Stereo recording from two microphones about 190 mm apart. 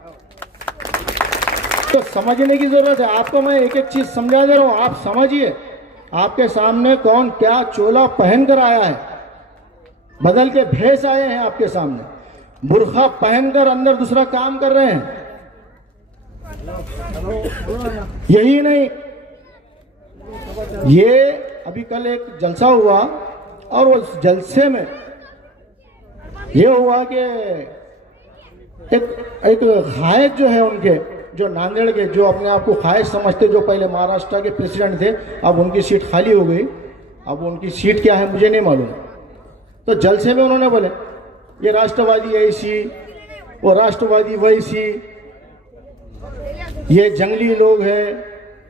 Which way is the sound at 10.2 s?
35° right (ahead or behind).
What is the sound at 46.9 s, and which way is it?
A man's voice, 35° right (ahead or behind).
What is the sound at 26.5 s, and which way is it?
A man's voice, 35° right (ahead or behind).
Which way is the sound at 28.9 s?
35° right (ahead or behind).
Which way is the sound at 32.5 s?
35° right (ahead or behind).